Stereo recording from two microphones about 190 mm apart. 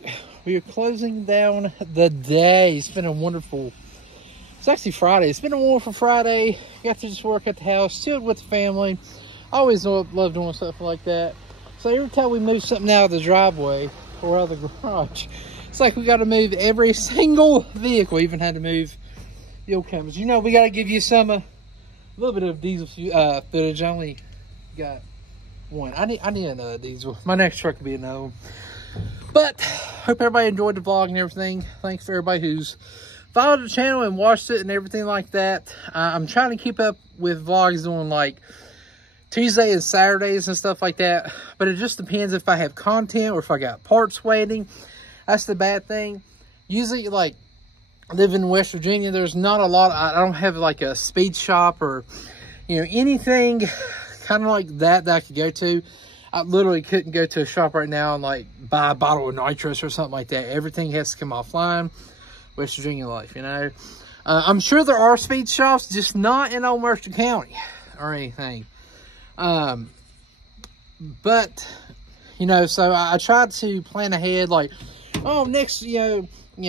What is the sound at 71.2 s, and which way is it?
Speech, 15° right (ahead or behind).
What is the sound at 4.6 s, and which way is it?
Speech, 35° right (ahead or behind).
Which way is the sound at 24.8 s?
55° right (ahead or behind).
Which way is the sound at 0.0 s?
35° right (ahead or behind).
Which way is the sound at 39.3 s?
5° right (ahead or behind).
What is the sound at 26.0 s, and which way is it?
Speech, 25° right (ahead or behind).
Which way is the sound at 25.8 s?
40° right (ahead or behind).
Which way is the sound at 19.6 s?
40° right (ahead or behind).